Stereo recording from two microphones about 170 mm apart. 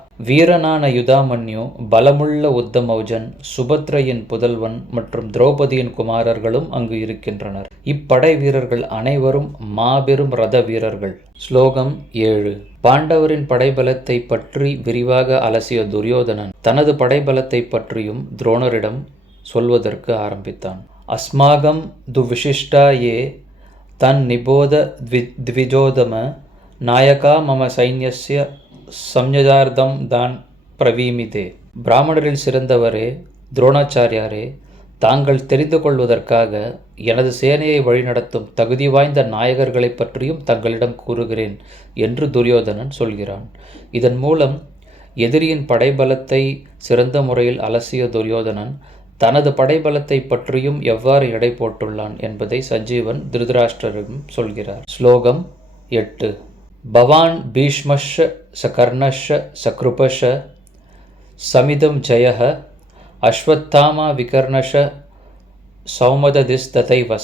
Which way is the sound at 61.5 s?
35° right (ahead or behind).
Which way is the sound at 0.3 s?
40° right (ahead or behind).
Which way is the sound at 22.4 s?
40° right (ahead or behind).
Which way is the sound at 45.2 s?
40° right (ahead or behind).